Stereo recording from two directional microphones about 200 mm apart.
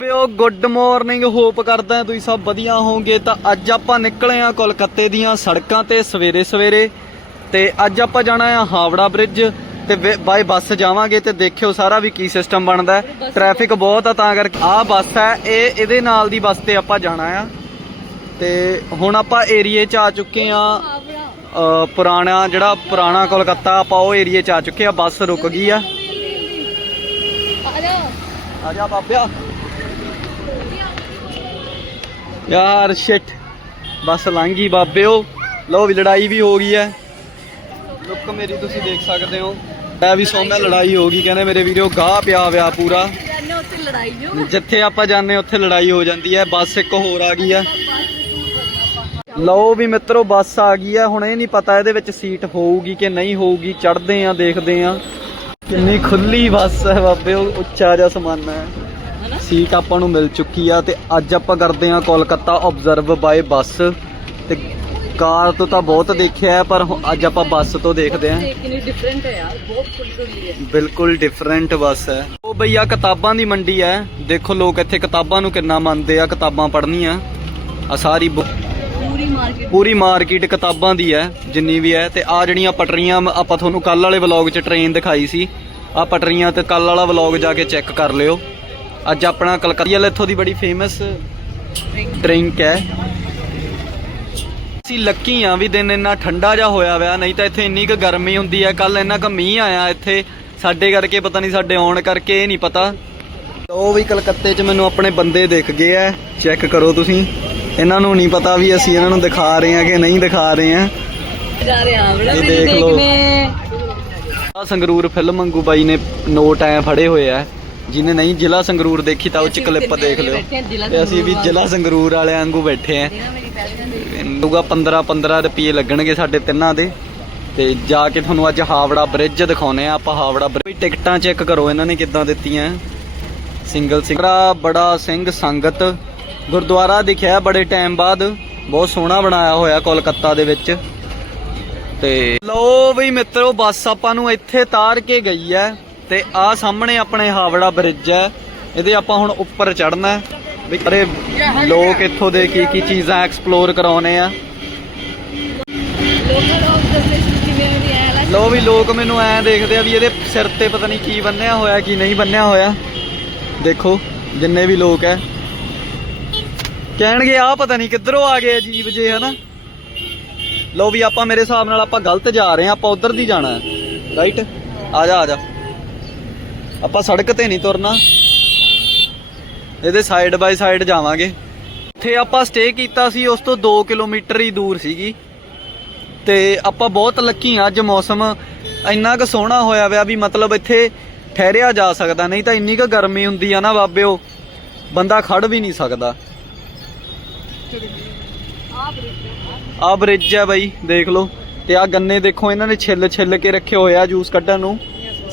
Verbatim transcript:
ਪਿਓ good morning, hop ਕਰਦਾ ਤੁਸੀਂ ਸਭ ਵਧੀਆ ਹੋਵੋਗੇ। ਤਾਂ ਅੱਜ ਆਪਾਂ ਨਿਕਲੇ ਆ ਕੋਲਕਾਤੇ ਦੀਆਂ ਸੜਕਾਂ ਤੇ ਸਵੇਰੇ ਸਵੇਰੇ, ਤੇ ਅੱਜ ਆਪਾਂ ਜਾਣਾ ਆ ਹਾਵੜਾ ਬ੍ਰਿਜ ਤੇ ਬਾਏ ਬੱਸ ਜਾਵਾਂਗੇ। ਤੇ ਦੇਖਿਓ ਸਾਰਾ ਵੀ ਕੀ ਸਿਸਟਮ ਬਣਦਾ, ਟ੍ਰੈਫਿਕ ਬਹੁਤ ਆ ਤਾਂ ਕਰਕੇ। ਆਹ ਬੱਸ ਹੈ, ਇਹ ਇਹਦੇ ਨਾਲ ਦੀ ਬੱਸ ਤੇ ਆਪਾਂ ਜਾਣਾ ਆ। ਤੇ ਹੁਣ ਆਪਾਂ ਏਰੀਏ 'ਚ ਆ ਚੁੱਕੇ ਆ, ਪੁਰਾਣਾ ਜਿਹੜਾ ਪੁਰਾਣਾ ਕੋਲਕਾਤਾ, ਆਪਾਂ ਉਹ ਏਰੀਏ 'ਚ ਆ ਚੁੱਕੇ ਆ। ਬੱਸ ਰੁਕ ਗਈ ਆ, ਆ ਜਾ ਬਾਬਿਆ ਯਾਰ। ਸ਼ਿਟ, ਬੱਸ ਲੰਘ ਗਈ ਬਾਬਿਓ। ਲਓ ਵੀ ਲੜਾਈ ਵੀ ਹੋ ਗਈ ਹੈ, ਲੁੱਕ ਮੇਰੀ ਤੁਸੀਂ ਦੇਖ ਸਕਦੇ ਹੋ। ਮੈਂ ਵੀ ਸੋਮਿਆ ਲੜਾਈ ਹੋ ਗਈ, ਕਹਿੰਦੇ ਮੇਰੇ ਵੀਡੀਓ ਗਾਹ ਪਿਆ ਵਿਆ ਪੂਰਾ। ਜਿੱਥੇ ਆਪਾਂ ਜਾਂਦੇ ਉੱਥੇ ਲੜਾਈ ਹੋ ਜਾਂਦੀ ਹੈ। ਬੱਸ ਇੱਕ ਹੋਰ ਆ ਗਈ ਹੈ। ਲਓ ਵੀ ਮਿੱਤਰੋ, ਬੱਸ ਆ ਗਈ ਹੈ। ਹੁਣ ਇਹ ਨਹੀਂ ਪਤਾ ਇਹਦੇ ਵਿੱਚ ਸੀਟ ਹੋਊਗੀ ਕਿ ਨਹੀਂ ਹੋਊਗੀ, ਚੜ੍ਹਦੇ ਆ ਦੇਖਦੇ ਆ। ਕਿੰਨੀ ਖੁੱਲੀ ਬੱਸ ਹੈ ਬਾਬੇ, ਉੱਚਾ ਜਿਹਾ ਸਮਾਨਾ ਹੈ। ਸੀਟ ਆਪਾਂ ਨੂੰ ਮਿਲ ਚੁੱਕੀ ਆ। ਤੇ ਅੱਜ ਆਪਾਂ ਕਰਦੇ ਆ ਕੋਲਕਾਤਾ ਓਬਜ਼ਰਵ ਬਾਏ ਬੱਸ। ਤੇ ਕਾਰ ਤੋਂ ਤਾਂ ਬਹੁਤ ਦੇਖਿਆ, ਪਰ ਅੱਜ ਆਪਾਂ ਬੱਸ ਤੋਂ ਦੇਖਦੇ ਆ। ਬਿਲਕੁਲ ਡਿਫਰੈਂਟ ਬੱਸ ਹੈ। ਉਹ ਬਈਆ ਕਿਤਾਬਾਂ ਦੀ ਮੰਡੀ ਹੈ, ਦੇਖੋ ਲੋਕ ਇੱਥੇ ਕਿਤਾਬਾਂ ਨੂੰ ਕਿੰਨਾ ਮੰਨਦੇ ਆ, ਕਿਤਾਬਾਂ ਪੜ੍ਹਨੀਆਂ ਆ। ਸਾਰੀ ਪੂਰੀ ਮਾਰਕੀਟ ਕਿਤਾਬਾਂ ਦੀ ਹੈ ਜਿੰਨੀ ਵੀ ਹੈ। ਤੇ ਆ ਜਿਹੜੀਆਂ ਪਟਰੀਆਂ ਆਪਾਂ ਤੁਹਾਨੂੰ ਕੱਲ ਵਾਲੇ ਵਲੌਗ 'ਚ ਟ੍ਰੇਨ ਦਿਖਾਈ ਸੀ, ਆ ਪਟਰੀਆਂ ਤੇ ਕੱਲ ਵਾਲਾ ਵਲੌਗ ਜਾ ਕੇ ਚੈੱਕ ਕਰ ਲਿਓ। ਅੱਜ ਆਪਣਾ ਕਲਕੱਤਾ ਵਾਲਾ ਇੱਥੋਂ ਦੀ ਬੜੀ ਫੇਮਸ ਡਰਿੰਕ ਹੈ। ਅਸੀਂ ਲੱਕੀ ਆ ਵੀ ਦਿਨ ਇੰਨਾ ਠੰਡਾ ਜਿਹਾ ਹੋਇਆ ਹੋਇਆ, ਨਹੀਂ ਤਾਂ ਇੱਥੇ ਇੰਨੀ ਕੁ ਗਰਮੀ ਹੁੰਦੀ ਹੈ। ਕੱਲ ਇੰਨਾ ਕੁ ਮੀਂਹ ਆਇਆ ਇੱਥੇ ਸਾਡੇ ਕਰਕੇ, ਪਤਾ ਨਹੀਂ ਸਾਡੇ ਆਉਣ ਕਰਕੇ, ਇਹ ਨਹੀਂ ਪਤਾ। ਉਹ ਵੀ ਕਲਕੱਤੇ 'ਚ ਮੈਨੂੰ ਆਪਣੇ ਬੰਦੇ ਦਿਖ ਗਏ ਹੈ, ਚੈੱਕ ਕਰੋ ਤੁਸੀਂ। ਇਹਨਾਂ ਨੂੰ ਨਹੀਂ ਪਤਾ ਵੀ ਅਸੀਂ ਇਹਨਾਂ ਨੂੰ ਦਿਖਾ ਰਹੇ ਹਾਂ ਕਿ ਨਹੀਂ ਦਿਖਾ ਰਹੇ ਹਾਂ। ਇਹ ਦੇਖ ਲਓ, ਆ ਸੰਗਰੂਰ ਫਿਲਮ ਵਾਂਗੂ ਬਾਈ ਨੇ ਨੋਟ ਐ ਫੜੇ ਹੋਏ ਆ। ਜਿਹਨੇ ਨਹੀਂ ਜ਼ਿਲ੍ਹਾ ਸੰਗਰੂਰ ਦੇਖੀ ਤਾਂ ਉਹ 'ਚ ਕਲਿੱਪ ਦੇਖ ਲਿਓ। ਤੇ ਅਸੀਂ ਵੀ ਜ਼ਿਲ੍ਹਾ ਸੰਗਰੂਰ ਵਾਲਿਆਂ ਵਾਂਗੂ ਬੈਠੇ ਆ। ਦੂਗਾ ਪੰਦਰਾਂ ਪੰਦਰਾਂ ਰੁਪਏ ਲੱਗਣਗੇ ਸਾਡੇ ਤਿੰਨਾਂ ਦੇ। ਤੇ ਜਾ ਕੇ ਤੁਹਾਨੂੰ ਅੱਜ ਹਾਵੜਾ ਬ੍ਰਿਜ ਦਿਖਾਉਣੇ ਆ ਆਪਾਂ। ਹਾਵੜਾ ਬ੍ਰਿਜ ਟਿਕਟਾਂ ਚੈੱਕ ਕਰੋ ਇਹਨਾਂ ਨੇ ਕਿੱਦਾਂ ਦਿੱਤੀਆਂ, ਸਿੰਗਲ ਸਿੰਗਲ। ਬੜਾ ਸਿੰਘ ਸੰਗਤ ਗੁਰਦੁਆਰਾ ਦਿਖਿਆ ਬੜੇ ਟਾਈਮ ਬਾਅਦ, ਬਹੁਤ ਸੋਹਣਾ ਬਣਾਇਆ ਹੋਇਆ ਕੋਲਕਾਤਾ ਦੇ ਵਿੱਚ। ਤੇ ਲਓ ਵੀ ਮਿੱਤਰੋ, ਬੱਸ ਆਪਾਂ ਨੂੰ ਇੱਥੇ ਤਾਰ ਕੇ ਗਈ ਹੈ। ਤੇ ਆਹ ਸਾਹਮਣੇ ਆਪਣੇ ਹਾਵੜਾ ਬ੍ਰਿਜ ਹੈ, ਇਹਦੇ ਆਪਾਂ ਹੁਣ ਉੱਪਰ ਚੜ੍ਹਨਾ ਵੀ। ਅਰੇ ਲੋਕ ਇੱਥੋਂ ਦੇ ਕੀ ਕੀ ਚੀਜ਼ਾਂ ਐਕਸਪਲੋਰ ਕਰਾਉਣੇ ਆ। ਲਓ ਵੀ ਲੋਕ ਮੈਨੂੰ ਐਂ ਦੇਖਦੇ ਆ ਵੀ ਇਹਦੇ ਸਿਰ ਤੇ ਪਤਾ ਨਹੀਂ ਕੀ ਬੰਨਿਆ ਹੋਇਆ ਕੀ ਨਹੀਂ ਬੰਨਿਆ ਹੋਇਆ। ਦੇਖੋ ਜਿੰਨੇ ਵੀ ਲੋਕ ਹੈ ਕਹਿਣਗੇ ਆਹ ਪਤਾ ਨਹੀਂ ਕਿੱਧਰੋਂ ਆ ਗਏ ਅਜੀਬ ਜੇ, ਹਨਾ। ਲਓ ਵੀ ਆਪਾਂ ਮੇਰੇ ਹਿਸਾਬ ਨਾਲ ਆਪਾਂ ਗਲਤ ਜਾ ਰਹੇ ਹਾਂ, ਆਪਾਂ ਉਧਰ ਦੀ ਜਾਣਾ ਹੈ, ਰਾਈਟ। ਆ ਜਾ ਆ ਜਾ, ਆਪਾਂ ਸੜਕ ਤੇ ਨਹੀਂ ਤੁਰਨਾ, ਇਹਦੇ ਸਾਈਡ ਬਾਈ ਸਾਈਡ ਜਾਵਾਂਗੇ। ਇੱਥੇ ਆਪਾਂ ਸਟੇ ਕੀਤਾ ਸੀ, ਉਸ ਤੋਂ ਦੋ ਕਿਲੋਮੀਟਰ ਹੀ ਦੂਰ ਸੀਗੀ। ਤੇ ਆਪਾਂ ਬਹੁਤ ਲੱਕੀ ਹਾਂ, ਅੱਜ ਮੌਸਮ ਇੰਨਾ ਕੁ ਸੋਹਣਾ ਹੋਇਆ ਵਿਆ ਵੀ ਮਤਲਬ ਇੱਥੇ ਠਹਿਰਿਆ ਜਾ ਸਕਦਾ, ਨਹੀਂ ਤਾਂ ਇੰਨੀ ਕੁ ਗਰਮੀ ਹੁੰਦੀ ਆ ਨਾ ਬਾਬਿਓ, ਬੰਦਾ ਖੜ ਵੀ ਨਹੀਂ ਸਕਦਾ। ਆ ਬ੍ਰਿਜ ਹੈ ਬਾਈ, ਦੇਖ ਲਓ। ਤੇ ਆ ਗੰਨੇ ਦੇਖੋ ਇਹਨਾਂ ਨੇ ਛਿੱਲ ਛਿੱਲ ਕੇ ਰੱਖੇ ਹੋਏ ਆ ਜੂਸ ਕੱਢਣ ਨੂੰ।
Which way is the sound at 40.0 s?
25° left (ahead or behind).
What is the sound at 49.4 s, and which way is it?
Speech, 5° left (ahead or behind).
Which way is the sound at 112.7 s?
25° right (ahead or behind).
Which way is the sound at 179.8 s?
10° left (ahead or behind).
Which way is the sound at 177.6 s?
25° left (ahead or behind).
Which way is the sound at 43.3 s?
55° right (ahead or behind).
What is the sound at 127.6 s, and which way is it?
Speech, 25° left (ahead or behind).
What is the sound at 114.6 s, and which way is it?
Speech, 5° left (ahead or behind).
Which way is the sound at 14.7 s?
5° right (ahead or behind).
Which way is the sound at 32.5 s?
30° left (ahead or behind).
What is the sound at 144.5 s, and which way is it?
Speech, 15° left (ahead or behind).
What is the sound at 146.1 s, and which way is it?
Speech, centre (ahead or behind).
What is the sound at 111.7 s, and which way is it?
Speech, 40° right (ahead or behind).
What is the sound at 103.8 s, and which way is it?
Speech, 20° left (ahead or behind).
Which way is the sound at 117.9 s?
20° left (ahead or behind).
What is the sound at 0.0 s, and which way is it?
Speech, 10° left (ahead or behind).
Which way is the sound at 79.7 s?
10° left (ahead or behind).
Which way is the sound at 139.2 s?
10° left (ahead or behind).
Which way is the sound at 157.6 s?
35° right (ahead or behind).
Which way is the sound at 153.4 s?
20° left (ahead or behind).